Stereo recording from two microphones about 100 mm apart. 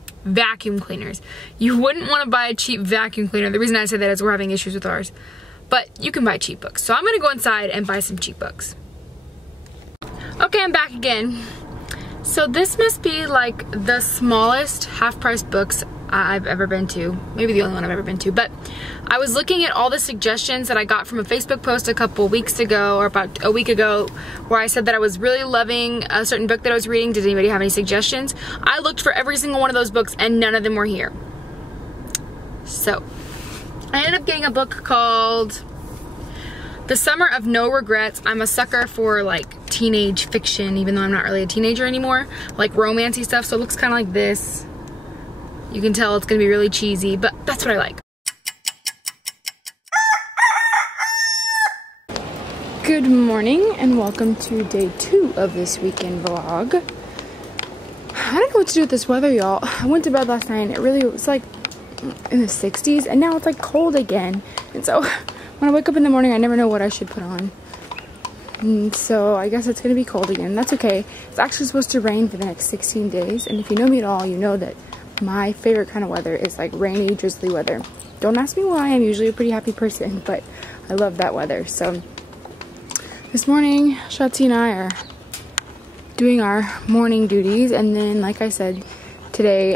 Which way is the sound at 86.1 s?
10° left (ahead or behind).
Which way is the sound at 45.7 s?
5° right (ahead or behind).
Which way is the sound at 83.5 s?
5° left (ahead or behind).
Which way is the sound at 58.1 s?
10° left (ahead or behind).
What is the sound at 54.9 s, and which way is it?
Speech, 10° left (ahead or behind).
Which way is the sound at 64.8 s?
10° left (ahead or behind).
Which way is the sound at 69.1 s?
15° left (ahead or behind).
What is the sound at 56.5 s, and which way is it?
Speech, 10° right (ahead or behind).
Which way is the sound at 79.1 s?
5° left (ahead or behind).